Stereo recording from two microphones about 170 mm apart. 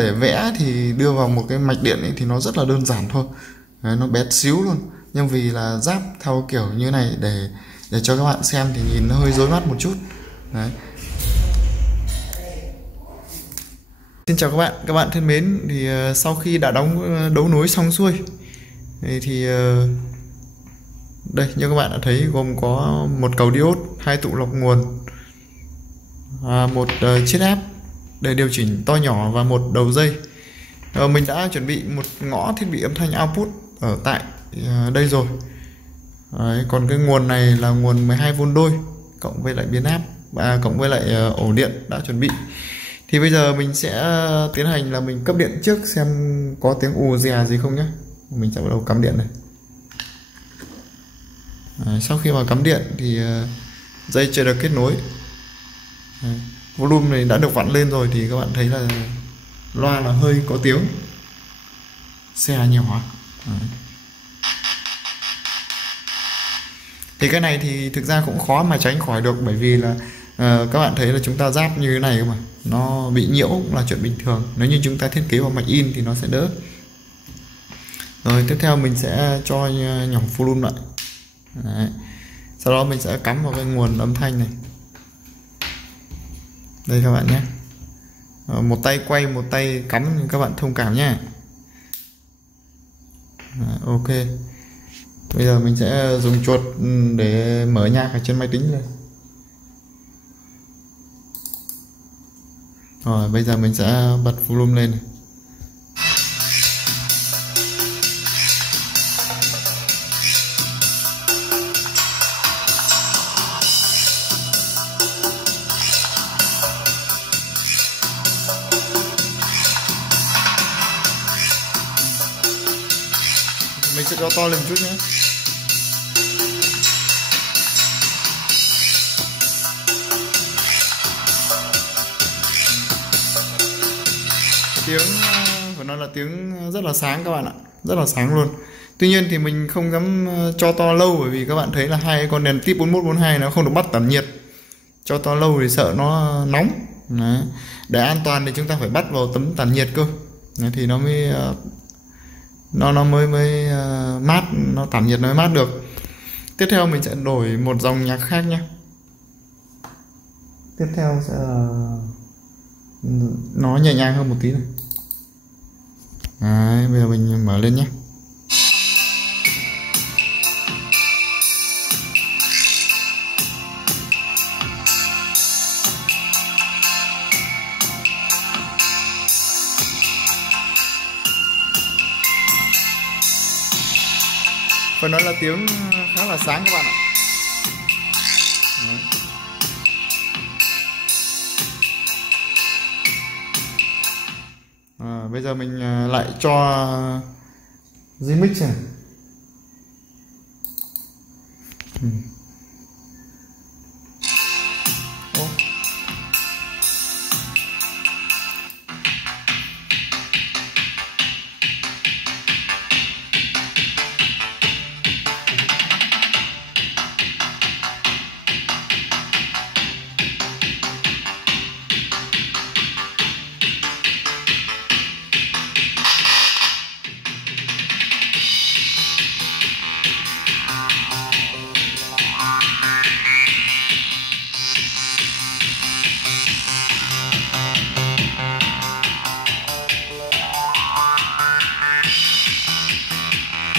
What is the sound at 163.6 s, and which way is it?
Speech, centre (ahead or behind).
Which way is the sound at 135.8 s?
5° left (ahead or behind).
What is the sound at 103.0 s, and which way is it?
Speech, 5° left (ahead or behind).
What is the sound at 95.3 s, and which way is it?
Speech, 10° left (ahead or behind).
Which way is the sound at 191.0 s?
25° right (ahead or behind).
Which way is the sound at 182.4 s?
30° right (ahead or behind).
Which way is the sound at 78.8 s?
15° right (ahead or behind).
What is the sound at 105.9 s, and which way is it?
Music, 25° right (ahead or behind).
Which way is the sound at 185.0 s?
15° left (ahead or behind).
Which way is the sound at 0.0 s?
Centre (ahead or behind).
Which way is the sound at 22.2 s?
Centre (ahead or behind).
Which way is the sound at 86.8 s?
Centre (ahead or behind).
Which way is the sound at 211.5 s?
25° right (ahead or behind).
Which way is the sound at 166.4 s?
5° right (ahead or behind).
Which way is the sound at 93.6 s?
Centre (ahead or behind).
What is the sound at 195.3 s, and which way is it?
Speech, 5° left (ahead or behind).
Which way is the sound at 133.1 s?
30° right (ahead or behind).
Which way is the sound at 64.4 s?
30° right (ahead or behind).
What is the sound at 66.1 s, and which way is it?
Alarm, 25° right (ahead or behind).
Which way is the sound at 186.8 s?
20° right (ahead or behind).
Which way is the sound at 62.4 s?
5° left (ahead or behind).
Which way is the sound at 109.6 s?
25° right (ahead or behind).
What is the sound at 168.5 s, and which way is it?
Music, 25° right (ahead or behind).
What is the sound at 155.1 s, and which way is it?
A man's voice, 10° left (ahead or behind).